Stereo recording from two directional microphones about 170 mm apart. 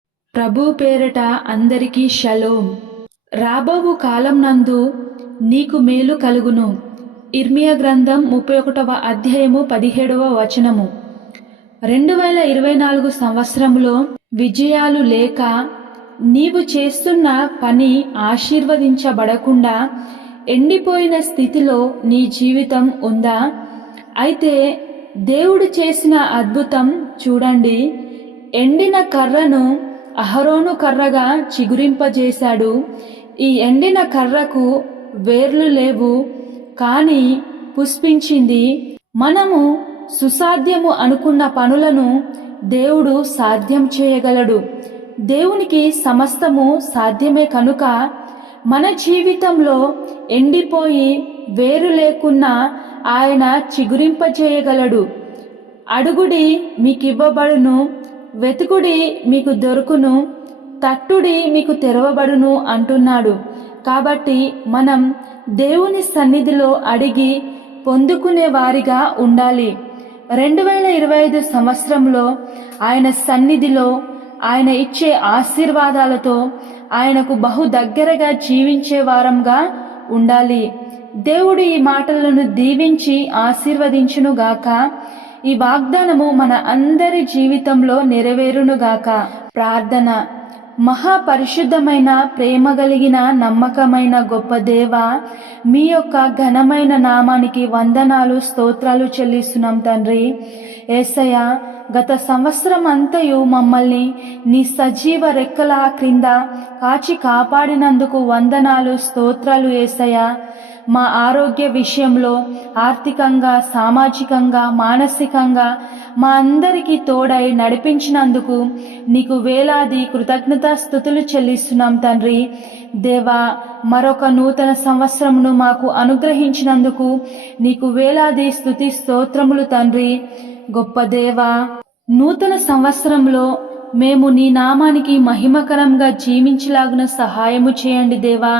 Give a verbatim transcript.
ప్రభు పేరట అందరికీ షలోం. రాబోవు కాలం నందు నీకు మేలు కలుగును. ఇర్మియా గ్రంథం ముప్పై ఒకటవ అధ్యాయము పదిహేడవ వచనము. రెండు వేల ఇరవై నాలుగు సంవత్సరంలో విజయాలు లేక నీవు చేస్తున్న పని ఆశీర్వదించబడకుండా ఎండిపోయిన స్థితిలో నీ జీవితం ఉందా? అయితే దేవుడు చేసిన అద్భుతం చూడండి. ఎండిన కర్రను అహరోను కర్రగా చిగురింపజేశాడు. ఈ ఎండిన కర్రకు వేర్లు లేవు, కానీ పుష్పించింది. మనము సుసాధ్యము అనుకున్న పనులను దేవుడు సాధ్యం చేయగలడు. దేవునికి సమస్తము సాధ్యమే కనుక మన జీవితంలో ఎండిపోయి వేరు లేకున్నా ఆయన చిగురింపజేయగలడు. అడుగుడి మీకివ్వబడును, వెతుకుడి మీకు దొరుకును, తట్టుడి మీకు తెరవబడును అంటున్నాడు. కాబట్టి మనం దేవుని సన్నిధిలో అడిగి పొందుకునే వారిగా ఉండాలి. రెండు వేల ఇరవై ఐదు సంవత్సరంలో ఆయన సన్నిధిలో ఆయన ఇచ్చే ఆశీర్వాదాలతో ఆయనకు బహు దగ్గరగా జీవించే వారంగా ఉండాలి. దేవుడు ఈ మాటలను దీవించి ఆశీర్వదించునుగాక. ఈ వాగ్దానము మన అందరి జీవితంలో నెరవేరునుగాక. ప్రార్థన. మహాపరిశుద్ధమైన, ప్రేమ కలిగిన, నమ్మకమైన గొప్ప దేవ, మీ యొక్క ఘనమైన నామానికి వందనాలు, స్తోత్రాలు చెల్లిస్తున్నాం తండ్రి. యేసయ్య, గత సంవత్సరం అంతయు మమ్మల్ని నీ సజీవ రెక్కల క్రింద కాచి కాపాడినందుకు వందనాలు, స్తోత్రాలు యేసయ్య. మా ఆరోగ్య విషయంలో ఆర్థికంగా, సామాజికంగా, మానసికంగా మా అందరికీ తోడై నడిపించినందుకు నీకు వేలాది కృతజ్ఞతా స్తుతులు చెల్లిస్తున్నాం తండ్రి. దేవా, మరొక నూతన సంవత్సరమును మాకు అనుగ్రహించినందుకు నీకు వేలాది స్తుతి స్తోత్రములు తండ్రి. గొప్ప దేవా, నూతన సంవత్సరంలో మేము నీ నామానికి మహిమకరంగా జీవించలాగున సహాయము చేయండి దేవా.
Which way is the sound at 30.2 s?
30° right (ahead or behind).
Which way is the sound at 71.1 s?
10° right (ahead or behind).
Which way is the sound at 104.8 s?
15° right (ahead or behind).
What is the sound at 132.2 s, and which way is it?
A woman's voice, 10° right (ahead or behind).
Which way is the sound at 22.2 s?
30° right (ahead or behind).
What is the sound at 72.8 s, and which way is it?
A woman's voice, 20° right (ahead or behind).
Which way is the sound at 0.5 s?
45° right (ahead or behind).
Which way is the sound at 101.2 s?
15° right (ahead or behind).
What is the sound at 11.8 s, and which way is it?
Music, 40° right (ahead or behind).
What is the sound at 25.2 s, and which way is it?
Speech, 25° right (ahead or behind).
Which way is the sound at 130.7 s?
20° right (ahead or behind).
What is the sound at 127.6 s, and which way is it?
A woman's voice, 15° right (ahead or behind).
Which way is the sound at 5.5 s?
45° right (ahead or behind).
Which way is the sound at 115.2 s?
10° right (ahead or behind).